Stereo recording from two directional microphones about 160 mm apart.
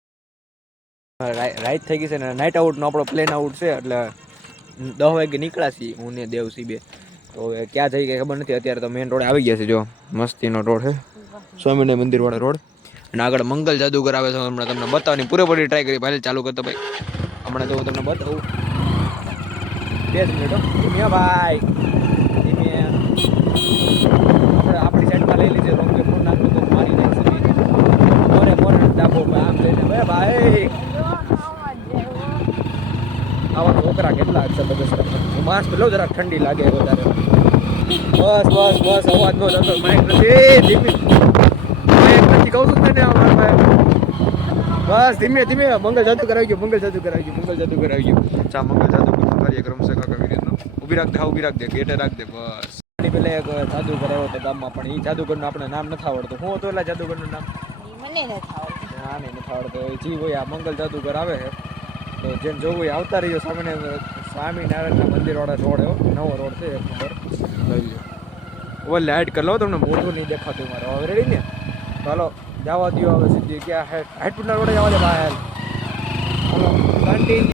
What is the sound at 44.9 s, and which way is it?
Speech, 20° right (ahead or behind).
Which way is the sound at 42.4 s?
20° right (ahead or behind).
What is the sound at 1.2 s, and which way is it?
Speech, 15° right (ahead or behind).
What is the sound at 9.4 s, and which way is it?
Speech, 15° left (ahead or behind).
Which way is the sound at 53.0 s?
20° right (ahead or behind).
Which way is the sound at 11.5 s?
45° right (ahead or behind).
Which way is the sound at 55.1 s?
20° right (ahead or behind).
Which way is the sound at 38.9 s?
25° right (ahead or behind).